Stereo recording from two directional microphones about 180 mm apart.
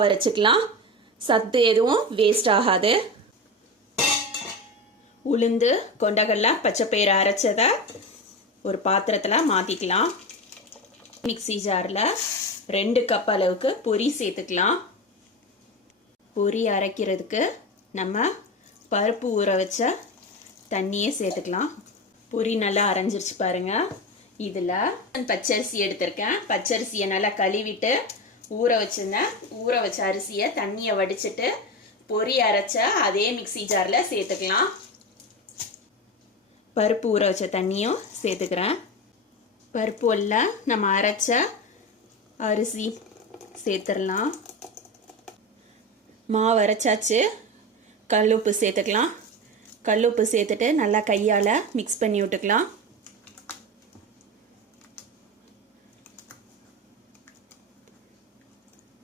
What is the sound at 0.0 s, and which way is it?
A woman's voice, 30° right (ahead or behind).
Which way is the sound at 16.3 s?
40° left (ahead or behind).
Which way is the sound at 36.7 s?
40° left (ahead or behind).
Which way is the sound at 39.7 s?
45° left (ahead or behind).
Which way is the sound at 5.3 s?
40° left (ahead or behind).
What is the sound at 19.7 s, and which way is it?
A woman's voice, 40° left (ahead or behind).